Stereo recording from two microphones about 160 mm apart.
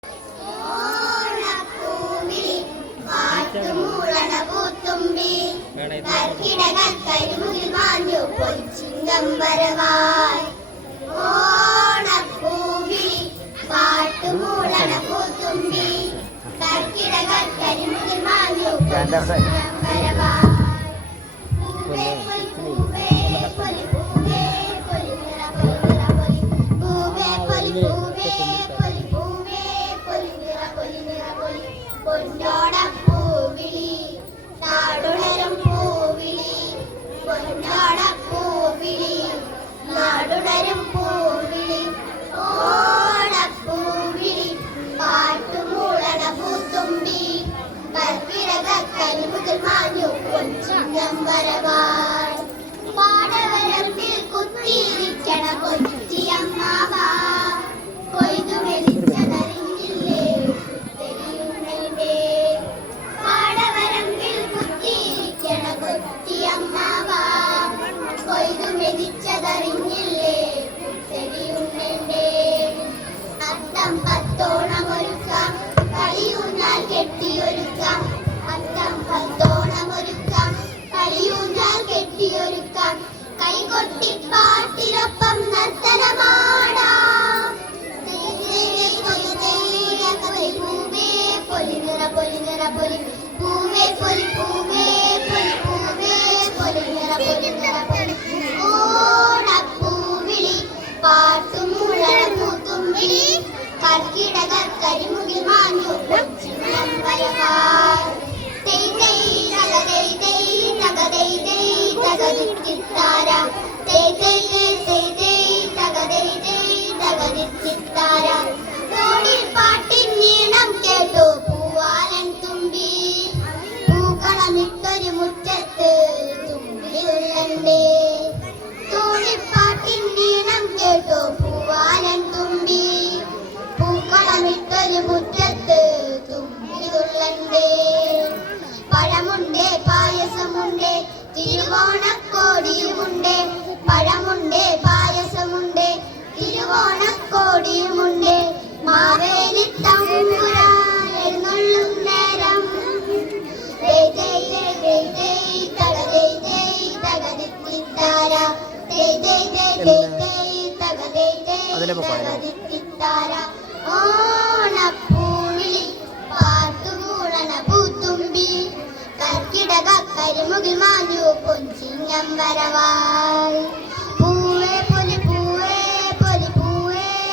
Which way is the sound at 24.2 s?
15° right (ahead or behind).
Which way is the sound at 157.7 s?
20° right (ahead or behind).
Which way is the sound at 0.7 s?
15° right (ahead or behind).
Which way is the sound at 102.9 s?
60° right (ahead or behind).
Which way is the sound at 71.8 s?
20° right (ahead or behind).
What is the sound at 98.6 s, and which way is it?
Music, 20° right (ahead or behind).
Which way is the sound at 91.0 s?
20° right (ahead or behind).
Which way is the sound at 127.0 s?
20° right (ahead or behind).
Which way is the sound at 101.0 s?
20° right (ahead or behind).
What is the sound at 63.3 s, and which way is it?
Child singing, 20° right (ahead or behind).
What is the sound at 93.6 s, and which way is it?
Music, 20° right (ahead or behind).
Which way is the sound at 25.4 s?
15° right (ahead or behind).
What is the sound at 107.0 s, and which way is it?
Child singing, 20° right (ahead or behind).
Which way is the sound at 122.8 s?
20° right (ahead or behind).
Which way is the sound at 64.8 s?
20° right (ahead or behind).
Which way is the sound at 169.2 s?
20° right (ahead or behind).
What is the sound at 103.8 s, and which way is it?
Child singing, 20° right (ahead or behind).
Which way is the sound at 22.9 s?
15° right (ahead or behind).